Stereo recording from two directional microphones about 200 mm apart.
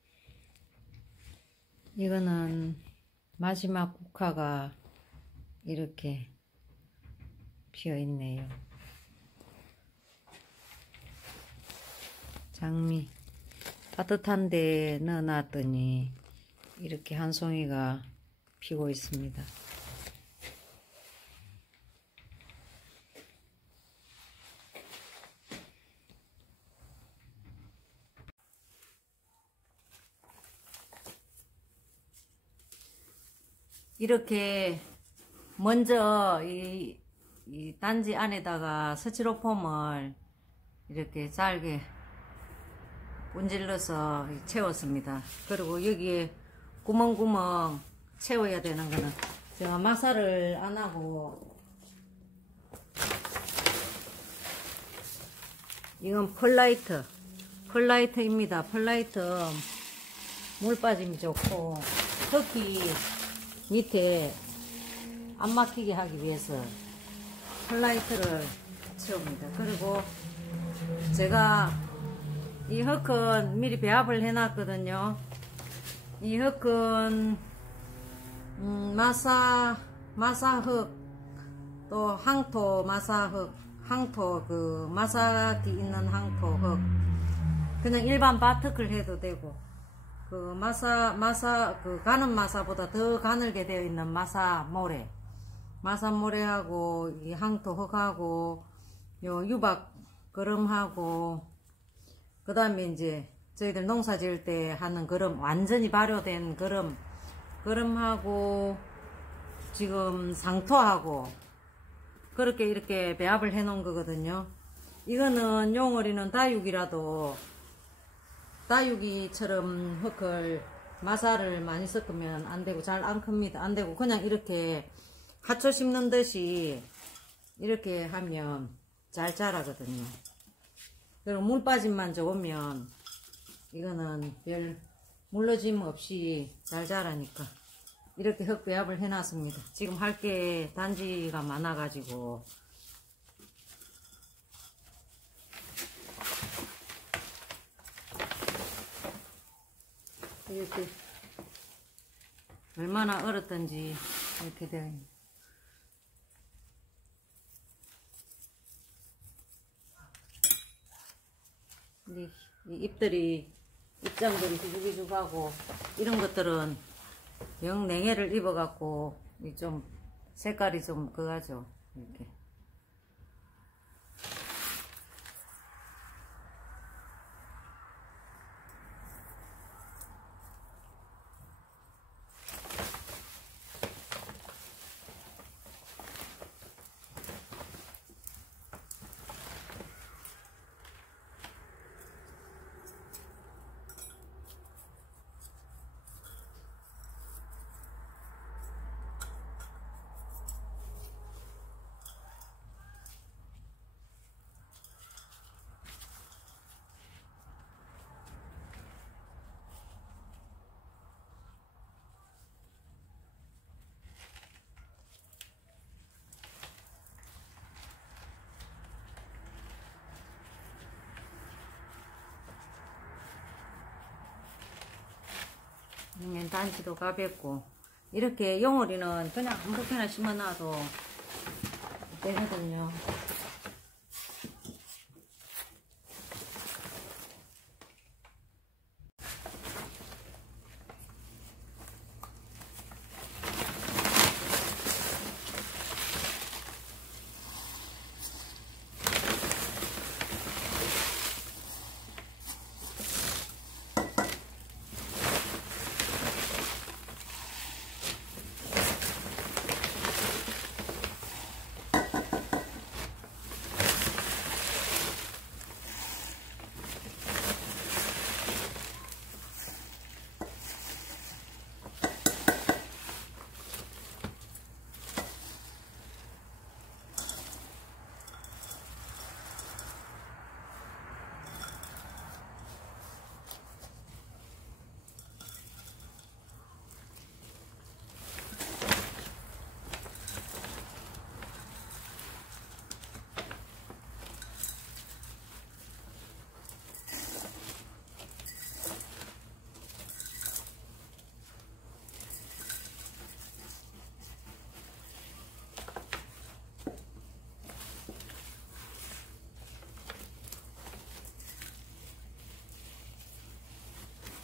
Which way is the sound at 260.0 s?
Centre (ahead or behind).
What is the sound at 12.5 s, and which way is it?
A woman's voice, centre (ahead or behind).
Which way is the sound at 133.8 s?
15° left (ahead or behind).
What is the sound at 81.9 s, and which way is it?
A man's voice, 15° left (ahead or behind).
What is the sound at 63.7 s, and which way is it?
Speech, 25° left (ahead or behind).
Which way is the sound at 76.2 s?
10° left (ahead or behind).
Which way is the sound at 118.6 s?
20° left (ahead or behind).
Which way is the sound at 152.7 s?
5° left (ahead or behind).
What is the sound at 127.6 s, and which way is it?
A woman's voice, 15° left (ahead or behind).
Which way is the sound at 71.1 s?
15° left (ahead or behind).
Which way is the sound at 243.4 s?
5° right (ahead or behind).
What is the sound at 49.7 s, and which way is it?
A woman's voice, 40° left (ahead or behind).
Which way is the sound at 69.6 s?
15° left (ahead or behind).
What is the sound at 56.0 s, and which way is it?
Speech, 10° left (ahead or behind).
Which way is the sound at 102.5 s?
15° left (ahead or behind).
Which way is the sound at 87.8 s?
10° left (ahead or behind).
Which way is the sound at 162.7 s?
Centre (ahead or behind).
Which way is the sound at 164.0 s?
5° right (ahead or behind).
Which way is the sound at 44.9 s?
Centre (ahead or behind).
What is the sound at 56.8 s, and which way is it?
Speech, centre (ahead or behind).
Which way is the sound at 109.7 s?
10° left (ahead or behind).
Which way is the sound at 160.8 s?
Centre (ahead or behind).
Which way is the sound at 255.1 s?
5° right (ahead or behind).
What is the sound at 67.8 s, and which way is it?
A man's voice, 15° left (ahead or behind).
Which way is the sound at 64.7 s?
5° left (ahead or behind).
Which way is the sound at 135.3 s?
20° left (ahead or behind).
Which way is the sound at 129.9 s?
Centre (ahead or behind).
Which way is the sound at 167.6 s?
10° left (ahead or behind).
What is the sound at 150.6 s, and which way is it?
Stir, 15° right (ahead or behind).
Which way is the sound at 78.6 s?
15° left (ahead or behind).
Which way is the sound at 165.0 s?
15° right (ahead or behind).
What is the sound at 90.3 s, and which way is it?
Speech, 10° left (ahead or behind).